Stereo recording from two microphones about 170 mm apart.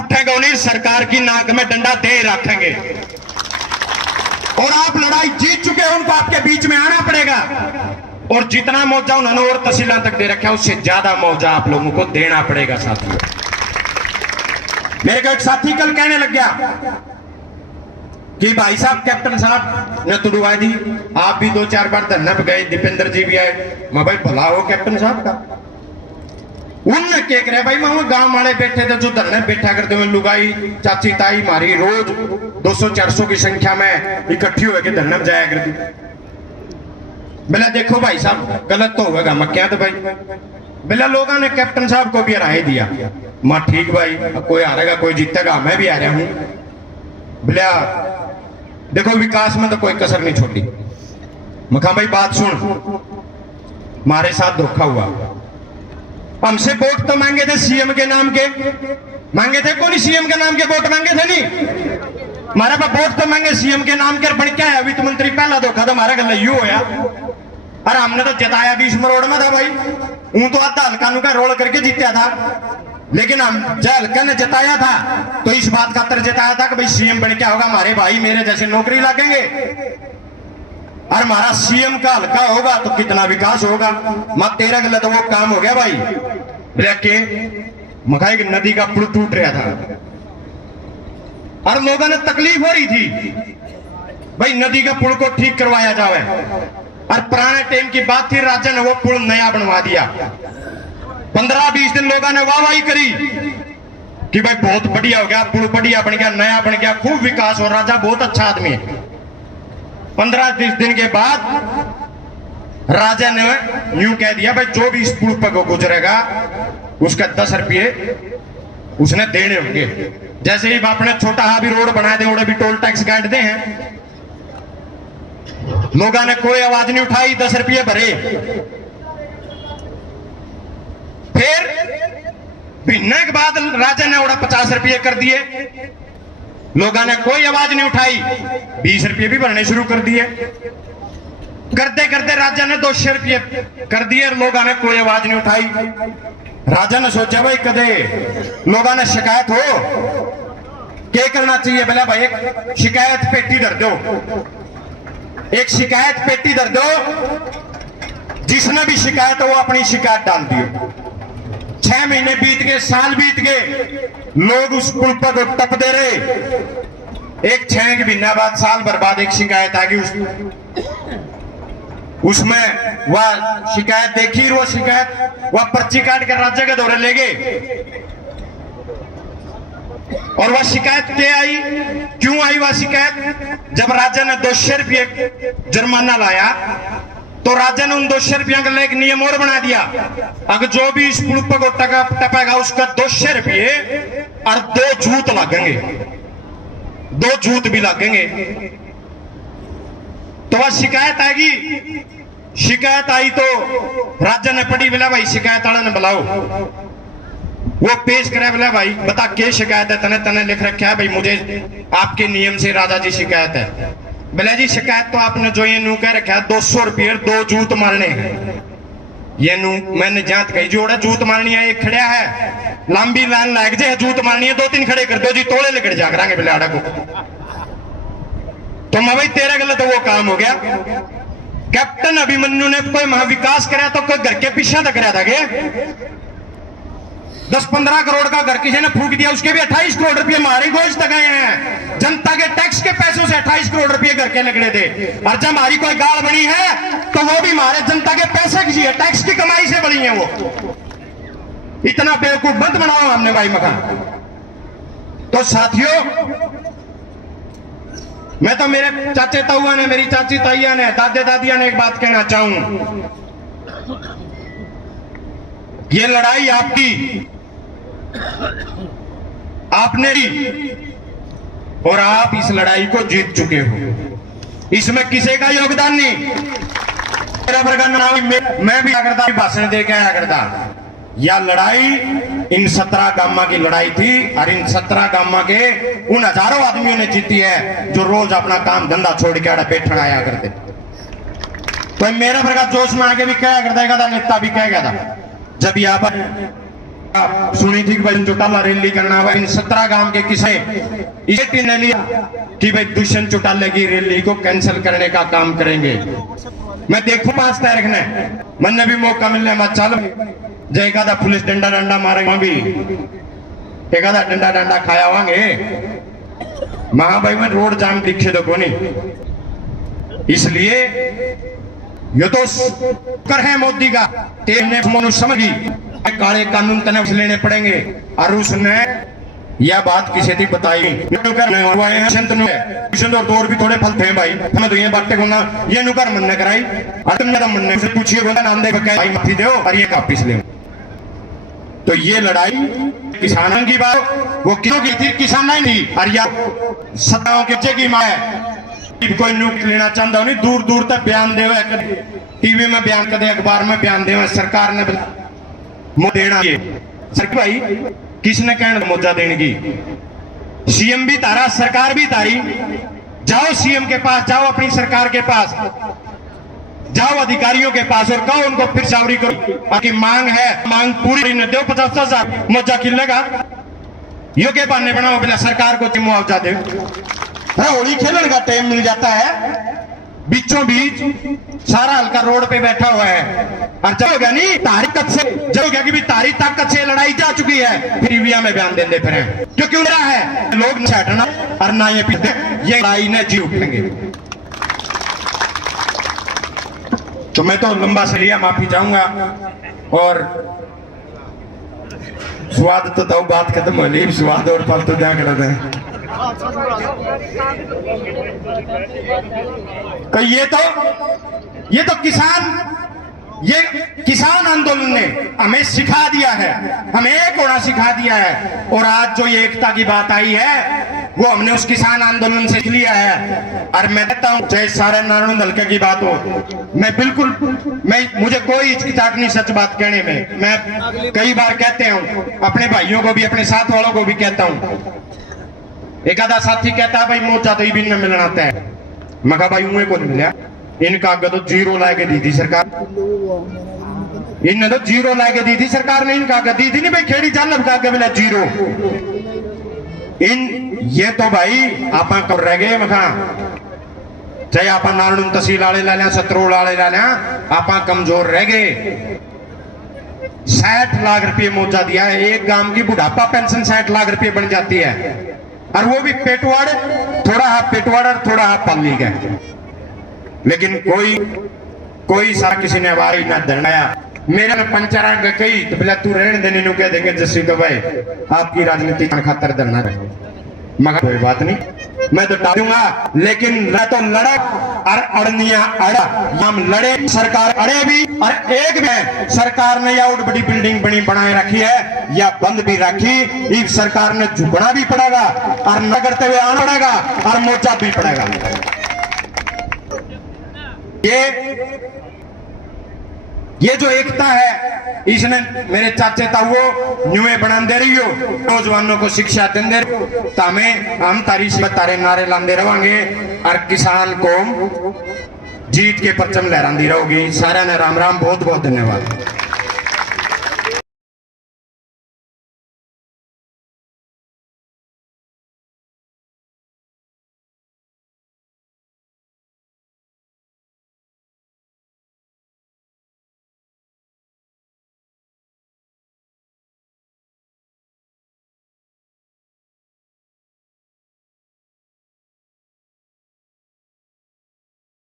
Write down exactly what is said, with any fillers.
नहीं, सरकार की नाक में डंडा दे रखेंगे। और आप लड़ाई जीत चुके हैं, उनको आपके बीच में आना पड़ेगा। और जितना मुआवजा उन्होंने और तहसीलों तक दे रखा है, उससे ज्यादा मुआवजा आप लोगों को देना पड़ेगा साथियों। मेरे को एक साथी कल कहने लग गया कि भाई साहब कैप्टन साहब ने तुड़वा दी, आप भी दो चार बार धरना पे गए, दीपेंद्र जी भी आए। मैं भाई भला हो कैप्टन साहब का, उनने क्या करे भाई, मैं गांव वाले बैठे थे जो धरने बैठा करते हुए, लुगाई चाची ताई मारी रोज दो सौ चार सौ की संख्या में इकट्ठी होकर धरने में जाया करती। बोला देखो भाई साहब गलत तो होगा, मैं क्या तो भाई बोला लोगों ने कैप्टन साहब को भी राय दिया। मैं ठीक भाई, कोई हारेगा कोई जीतेगा, मैं भी आ रहा हूं। बोला देखो विकास में तो कोई कसर नहीं छोड़ी। मैं कहा भाई बात सुन, हमारे साथ धोखा हुआ, हमसे वोट तो मांगे थे सीएम के नाम के, मांगे थे कौन सीएम के नाम के वोट मांगे थे नहीं, हमारे पास वोट तो मांगे सीएम के नाम के, बन क्या है वित्त मंत्री पहला धोखा था हमारा गला यू होया। अरे हमने तो जिताया बीस मरोड़ में था भाई, ऊं तो आधा हल्का नुका रोल करके जीता था, लेकिन हम जब हल्का ने जिताया था तो इस बात का तरह जिताया था कि भाई सीएम बन क्या होगा, हमारे भाई मेरे जैसे नौकरी लगेंगे, और हमारा सीएम का हल्का होगा तो कितना विकास होगा। मत तेरा गलत वो काम हो गया भाई। के मकाई की नदी का पुल टूट रहा था और लोगों ने तकलीफ हो रही थी, भाई नदी का पुल को ठीक करवाया जाए। और पुराने टाइम की बात थी, राज्य ने वो पुल नया बनवा दिया। पंद्रह बीस दिन लोगों ने वाहवाही करी कि भाई बहुत बढ़िया हो गया, पुल बढ़िया बन गया, नया बन गया, खूब विकास, और राजा बहुत अच्छा आदमी है। पंद्रह बीस दिन के बाद राजा ने यूं कह दिया भाई जो भी इस पुल पर को गुजरेगा उसका दस रुपये उसने देने होंगे। जैसे ही बाप ने छोटा हा भी रोड बना दे, और भी टोल टैक्स काट दे हैं। लोगों ने कोई आवाज नहीं उठाई, दस रुपये भरे। फिर महीने के बाद राजा ने उड़ा पचास रुपये कर दिए, लोगों ने कोई आवाज नहीं उठाई, बीस रुपये भी भरने शुरू कर दिए। करते करते राजा ने दो सौ रुपये कर दिए, लोगों ने कोई आवाज नहीं उठाई। राजा ने सोचा भाई कदे लोगों ने शिकायत हो क्या करना चाहिए। बोला भाई एक शिकायत पेटी धर दो, एक शिकायत पेटी धर दो, जिसने भी शिकायत हो वो अपनी शिकायत डाल दियो। छह महीने बीत गए, साल बीत गए, लोग उस पुल पर टप दे रहे। एक छह के महीना बाद, साल भर बाद एक शिकायत आ गई, उस उसमें वह शिकायत देखी, वो शिकायत वह पर्ची काट कर राज्य के दौरे ले गए। और वह शिकायत क्या आई, क्यों आई वह शिकायत। जब राजा ने दो सौ रुपये जुर्माना लाया तो राजा ने उन दो सौ रुपया का एक नियम और बना दिया, अगर जो भी इस पुल पर टपेगा उसका दो सौ रुपये और दो जूत लगेंगे, दो जूत भी लगेंगे। तो वह शिकायत आएगी। शिकायत आई तो राजा ने पढ़ी, बोला भाई शिकायत वाले ने बुलाओ। वो पेश करे, बोला भाई बता क्या शिकायत है, तने तने लिख रखा है भाई मुझे आपके नियम से राजा जी शिकायत है। बोला जी शिकायत तो आपने जो ये नू कह रखा है दो सौ रुपये दो जूत मारने हैं, ये नू मैंने जांच कही जोड़ा जूत मारनी है, एक खड़ा है लंबी लाइन लाग जाए जूत मारनी है, दो तीन खड़े कर दो जी, तोड़े लेकर जा करांगे बिलाड़ा को। तो मैं भाई तेरा गलत वो काम हो गया। कैप्टन अभिमन्यु ने कोई महाविकास कराया तो कोई घर के पीछे तक कराया था क्या, दस पंद्रह करोड़ का घर किसी ने फूक दिया, उसके भी अट्ठाईस करोड़ रुपए हमारे गोज तक आए हैं। जनता के टैक्स के पैसों से अट्ठाईस करोड़ रुपए घर के लगने थे, और जब हमारी कोई गाड़ बनी है तो वो भी हमारे जनता के पैसे किसी है, टैक्स की कमाई से बनी है। वो इतना बेवकूफ मत बनाओ हमने भाई मकान। तो साथियों मैं तो मेरे चाचे ताऊआ ने, मेरी चाची ताइया ने, दादे दादिया ने एक बात कहना चाहूं, ये लड़ाई आपकी, आपने ली और आप इस लड़ाई को जीत चुके हो, इसमें किसी का योगदान नहीं। मेरा वर्ग नाम मैं भी करता, भाषण दे के आया करता। यह लड़ाई इन सत्रह गामा की लड़ाई थी, और इन सत्रह गामा के उन हजारों आदमियों ने जीती है जो रोज अपना काम धंधा छोड़ के बैठन आया करते। तो मेरा वर्गा जोश में आगे भी क्या करता है, नेता भी क्या कहता जब यहाँ पर सुनी थी भाई चौटाला रैली करना हुआ, इन सत्रह गांव के किसे इसे ने लिया कि भाई दुष्यंत चौटाला की रैली को कैंसिल करने का काम करेंगे। मैं देखूं पांच तारीख ने मैंने भी मौका मिलने में चल जय एकादा पुलिस डंडा डंडा मारेंगे भी एकादा डंडा डंडा खाया होंगे महाभाई में रोड जाम दिखे तो कोनी। इसलिए ये तो कर है मोदी का तेने मनु समझी काले कानून तने लेने पड़ेंगे और उसने यह बात किसी थी बताई और भी थोड़े फल थे भाई हमें तो ये बातें बोलना ये नुकर मन ने कराई और तुमने तो मन से पूछिए बोला नाम दे भाई माफी दो और ये वापिस ले। तो ये लड़ाई किसानों की बात वो किसों की थी, किसान नहीं थी और या सत्ताओं के जगह में कोई नुक लेना चाहता नहीं, दूर दूर तक बयान दे टीवी में बयान कर दे, अखबार में बयान दे, सरकार ने देना सर भाई किसने कहना मुद्दा देने की। सीएम भी तारा, सरकार भी तारी, जाओ सीएम के पास, जाओ अपनी सरकार के पास, जाओ अधिकारियों के पास और कहो उनको फिर चावरी करो बाकी मांग है, मांग पूरी न दो पचास हजार मुआवजा किलेगा यो के बहाने बनाओ बिना सरकार को मुआवजा दे। होली खेलने का टाइम मिल जाता है, बीचों बीच सारा हल्का रोड पे बैठा हुआ है और जब हो गया नहीं तारीख से जब हो गया कि भी तारीख ताकत से लड़ाई जा चुकी है फिर ईवीएम में बयान देते फिर क्यों क्यों रहा है लोग छाटना और ना ये पीते ये लड़ाई ने जी उठेंगे। तो मैं तो लंबा से लिया, माफी चाहूंगा और स्वाद तो तो बात खत्म हो ली, स्वाद और फल तो क्या करते हैं तो ये तो ये तो किसान ये किसान आंदोलन ने हमें सिखा दिया है, हमें एक होना सिखा दिया है। और आज जो ये एकता की बात आई है वो हमने उस किसान आंदोलन से लिया है। और मैं कहता हूं चाहे सारे नारायण हल्के की बात हो, मैं बिल्कुल मैं मुझे कोई हिचकिचाहट नहीं सच बात कहने में। मैं कई बार कहते हूं अपने भाइयों को भी अपने साथ वालों को भी कहता हूं, एक आधा साथी कहता है भाई मोर्चा तो भी न मिलना आता है, मैं कहा भाई उन्हें को नहीं मिला, इनका तो जीरो ला के दी थी सरकार, इनने तो जीरो ला के दी थी सरकार ने, इनका दी थी नहीं भाई खेड़ी जान लगा के मिला जीरो इन ये तो भाई आप कर रह गए। मैं कहा चाहे आप नारायण तहसील वाले ला लिया, सतरोड़ वाले ला लिया, आप कमजोर रह गए। साठ लाख रुपये मुआवजा दिया है, एक गांव की बुढ़ापा पेंशन साठ लाख रुपये बन जाती है और वो भी पेटवाड़, थोड़ा हाथ पेटवाड़ और थोड़ा हाथ पाली गए। लेकिन कोई कोई सा किसी ने आवाज ना दंडाया, मेरे पंचरा कही तो बोला तू रहने देने नु कह देंगे जस्सी तो भाई आपकी राजनीति का खातर धरना रहे, मगर कोई बात नहीं मैं तो डालूंगा, लेकिन मैं तो लड़ा और अड़निया अड़ा, हम लड़े सरकार अड़े भी और एक में सरकार ने या बड़ी बिल्डिंग बनी बनाए रखी है या बंद भी रखी, इस सरकार ने झुकना भी पड़ेगा और न करते हुए आना पड़ेगा और मोर्चा भी पड़ेगा। ये ये जो एकता है इसने मेरे चाचे ताऊ न्यूए बना दे रही हो, नौजवानों को शिक्षा दे दे तो हमें हम तारी से तारे नारे लांदे रहेंगे और किसान को जीत के परचम लहराती रहोगी। सारा ने राम राम, बहुत बहुत धन्यवाद।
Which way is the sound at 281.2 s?
30° left (ahead or behind).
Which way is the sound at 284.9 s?
90° left.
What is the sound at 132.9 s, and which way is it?
A man's voice, 90° left.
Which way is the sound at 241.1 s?
90° left.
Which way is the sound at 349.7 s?
25° left (ahead or behind).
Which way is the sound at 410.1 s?
25° left (ahead or behind).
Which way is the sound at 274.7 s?
85° left.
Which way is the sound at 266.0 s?
90° left.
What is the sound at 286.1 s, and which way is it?
A man's voice, 25° left (ahead or behind).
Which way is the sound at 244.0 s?
15° left (ahead or behind).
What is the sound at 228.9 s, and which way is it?
A man's voice, centre (ahead or behind).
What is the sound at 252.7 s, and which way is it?
A man's voice, 90° left.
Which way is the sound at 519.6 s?
70° left (ahead or behind).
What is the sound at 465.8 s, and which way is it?
A man's voice, 70° left (ahead or behind).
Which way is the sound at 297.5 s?
90° left.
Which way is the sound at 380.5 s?
75° left (ahead or behind).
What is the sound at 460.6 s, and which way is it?
Speech, 80° left.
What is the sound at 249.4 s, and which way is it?
A man's voice, 60° left (ahead or behind).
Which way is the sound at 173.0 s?
25° left (ahead or behind).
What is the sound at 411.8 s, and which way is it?
A man's voice, 90° left.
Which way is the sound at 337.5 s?
90° left.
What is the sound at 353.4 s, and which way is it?
A man's voice, 90° left.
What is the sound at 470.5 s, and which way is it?
A man's voice, 90° left.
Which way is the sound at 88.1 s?
90° left.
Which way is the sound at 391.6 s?
70° left (ahead or behind).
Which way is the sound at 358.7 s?
Centre (ahead or behind).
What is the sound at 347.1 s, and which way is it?
A man's voice, 65° left (ahead or behind).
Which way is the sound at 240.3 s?
20° left (ahead or behind).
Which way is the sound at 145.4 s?
20° left (ahead or behind).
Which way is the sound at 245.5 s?
90° left.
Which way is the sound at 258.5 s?
90° left.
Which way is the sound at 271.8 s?
85° left.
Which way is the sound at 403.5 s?
30° left (ahead or behind).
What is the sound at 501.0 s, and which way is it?
A man's voice, 75° left (ahead or behind).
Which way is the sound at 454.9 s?
65° left (ahead or behind).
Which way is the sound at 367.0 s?
75° left (ahead or behind).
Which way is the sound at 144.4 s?
10° left (ahead or behind).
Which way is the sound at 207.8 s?
5° left (ahead or behind).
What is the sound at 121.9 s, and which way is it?
Speech, 70° left (ahead or behind).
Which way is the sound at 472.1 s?
90° left.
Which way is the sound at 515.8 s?
90° left.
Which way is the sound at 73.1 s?
20° left (ahead or behind).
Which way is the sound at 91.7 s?
90° left.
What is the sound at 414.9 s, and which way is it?
A man's voice, 25° left (ahead or behind).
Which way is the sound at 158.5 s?
25° left (ahead or behind).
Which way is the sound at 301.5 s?
90° left.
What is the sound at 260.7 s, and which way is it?
A man's voice, 90° left.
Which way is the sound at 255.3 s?
85° left.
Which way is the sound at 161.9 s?
25° left (ahead or behind).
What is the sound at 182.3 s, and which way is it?
A man's voice, 80° left.